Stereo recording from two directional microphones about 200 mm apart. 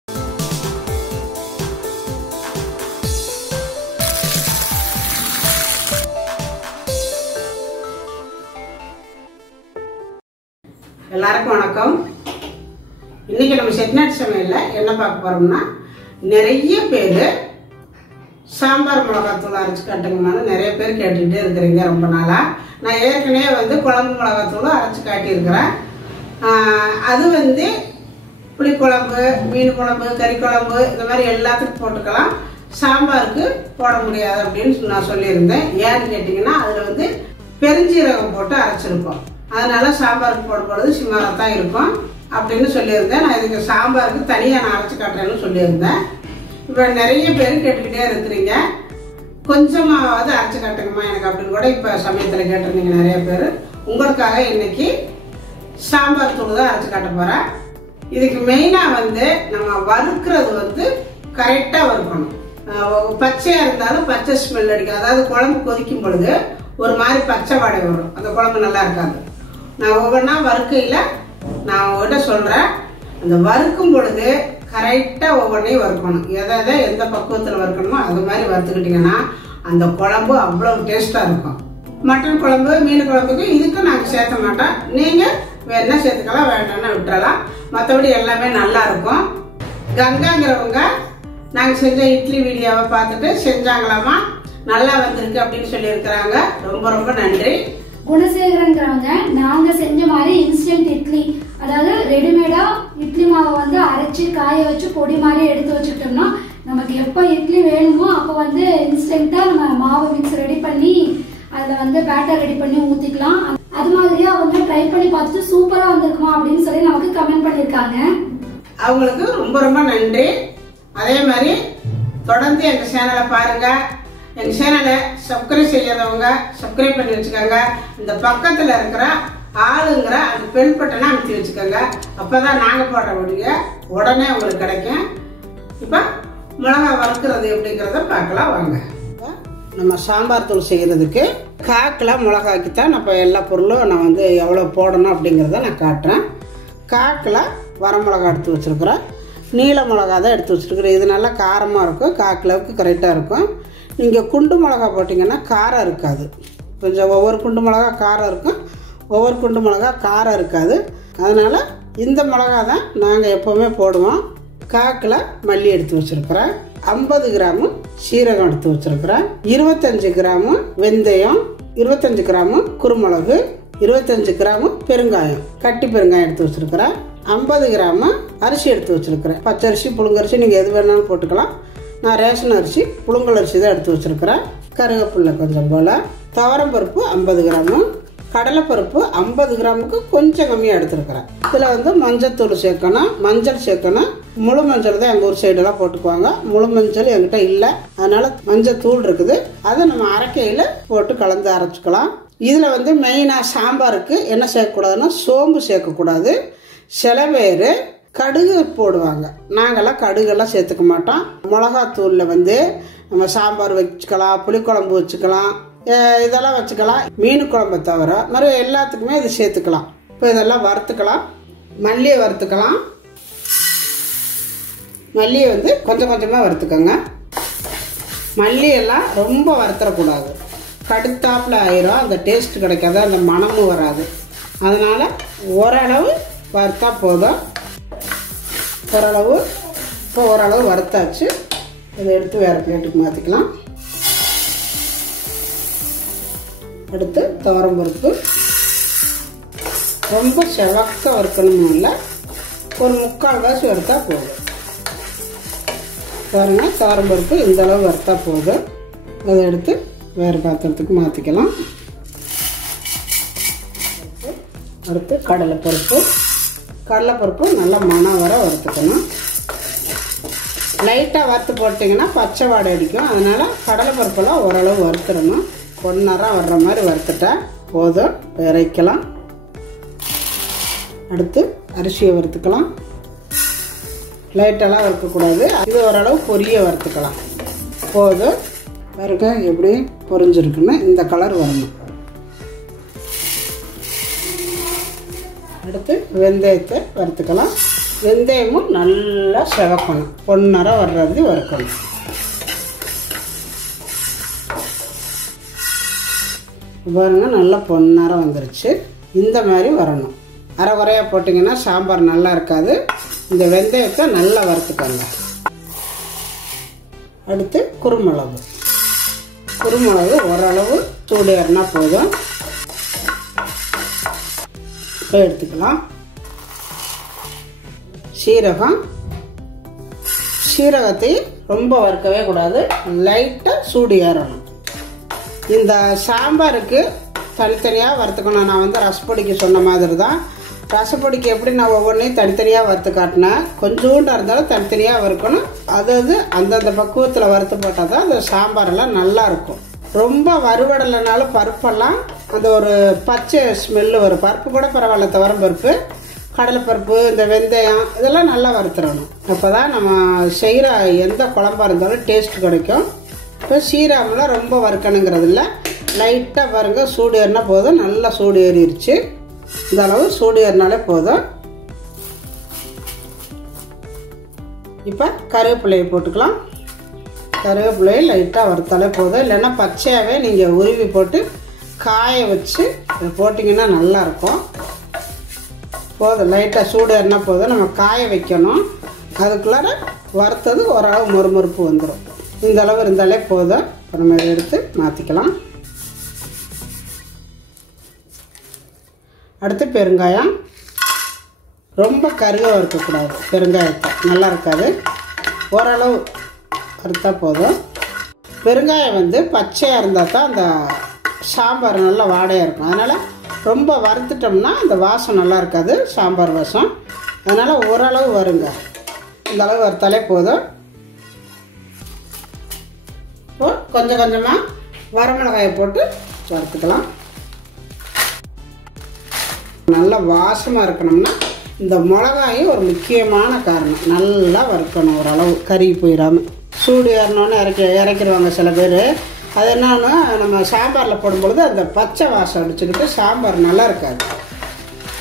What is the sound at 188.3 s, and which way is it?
Speech, 35° right (ahead or behind).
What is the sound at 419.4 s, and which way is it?
Speech, 30° right (ahead or behind).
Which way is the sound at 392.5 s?
35° right (ahead or behind).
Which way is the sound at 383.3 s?
40° right (ahead or behind).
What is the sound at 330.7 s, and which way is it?
Speech, 35° right (ahead or behind).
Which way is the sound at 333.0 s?
35° right (ahead or behind).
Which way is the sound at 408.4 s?
35° right (ahead or behind).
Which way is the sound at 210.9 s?
35° right (ahead or behind).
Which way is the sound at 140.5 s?
35° right (ahead or behind).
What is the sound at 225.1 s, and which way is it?
Speech, 45° right (ahead or behind).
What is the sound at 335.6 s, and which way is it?
Speech, 35° right (ahead or behind).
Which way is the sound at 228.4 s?
50° right (ahead or behind).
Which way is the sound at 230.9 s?
50° right (ahead or behind).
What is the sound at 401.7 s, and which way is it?
Speech, 40° right (ahead or behind).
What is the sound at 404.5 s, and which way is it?
Stir, 5° left (ahead or behind).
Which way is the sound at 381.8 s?
35° right (ahead or behind).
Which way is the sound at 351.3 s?
40° right (ahead or behind).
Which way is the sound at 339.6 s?
35° right (ahead or behind).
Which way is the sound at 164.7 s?
45° right (ahead or behind).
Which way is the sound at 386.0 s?
40° right (ahead or behind).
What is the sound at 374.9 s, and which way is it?
A woman's voice, 30° right (ahead or behind).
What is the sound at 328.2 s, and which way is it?
Speech, 30° right (ahead or behind).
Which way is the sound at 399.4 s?
20° right (ahead or behind).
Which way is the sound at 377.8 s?
35° right (ahead or behind).